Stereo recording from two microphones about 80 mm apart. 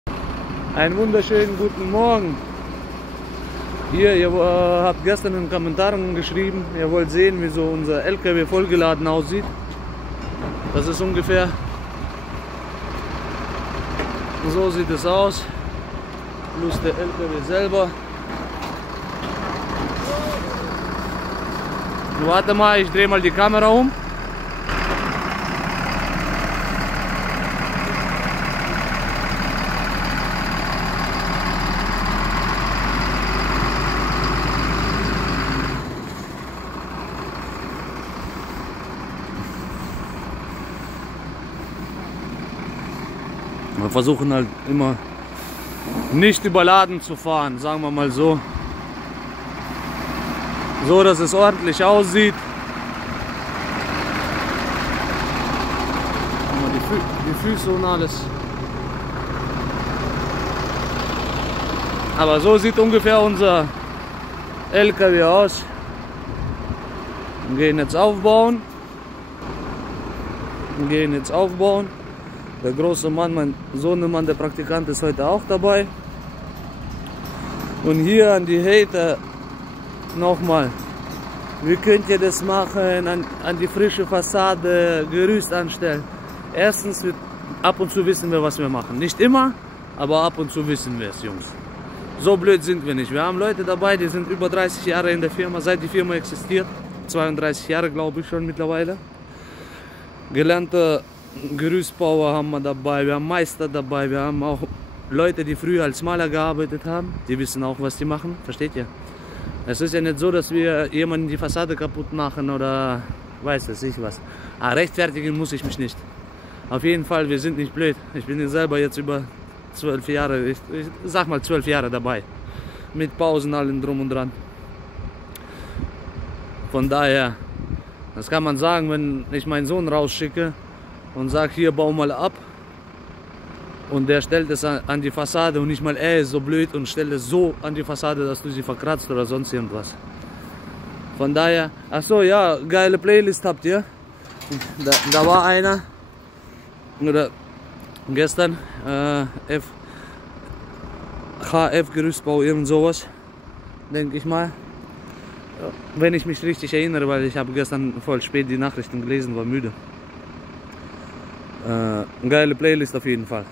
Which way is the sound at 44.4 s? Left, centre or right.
Centre.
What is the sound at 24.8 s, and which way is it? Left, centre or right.
Vehicle, centre.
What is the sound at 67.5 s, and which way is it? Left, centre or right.
Speech, centre.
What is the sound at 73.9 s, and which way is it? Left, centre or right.
Speech, right.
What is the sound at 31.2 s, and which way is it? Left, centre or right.
Vehicle, left.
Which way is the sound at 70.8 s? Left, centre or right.
Centre.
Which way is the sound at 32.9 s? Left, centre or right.
Left.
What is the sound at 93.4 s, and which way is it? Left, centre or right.
Speech, centre.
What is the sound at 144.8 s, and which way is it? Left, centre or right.
Speech, right.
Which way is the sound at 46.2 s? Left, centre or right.
Centre.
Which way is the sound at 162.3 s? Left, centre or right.
Right.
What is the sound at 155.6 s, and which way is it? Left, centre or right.
Speech, right.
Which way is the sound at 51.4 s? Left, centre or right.
Centre.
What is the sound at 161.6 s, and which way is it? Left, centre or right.
Speech, right.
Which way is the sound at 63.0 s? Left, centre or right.
Centre.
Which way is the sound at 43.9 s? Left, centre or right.
Centre.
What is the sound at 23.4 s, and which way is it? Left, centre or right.
Speech, centre.